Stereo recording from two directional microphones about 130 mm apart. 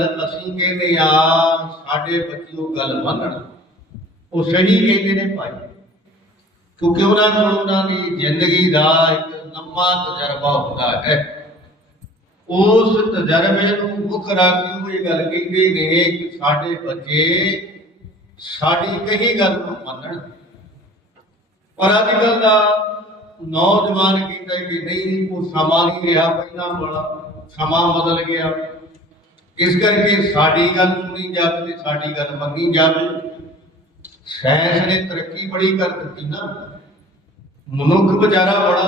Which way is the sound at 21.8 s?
35° left (ahead or behind).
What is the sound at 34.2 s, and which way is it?
A man's voice, 35° left (ahead or behind).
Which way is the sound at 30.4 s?
40° left (ahead or behind).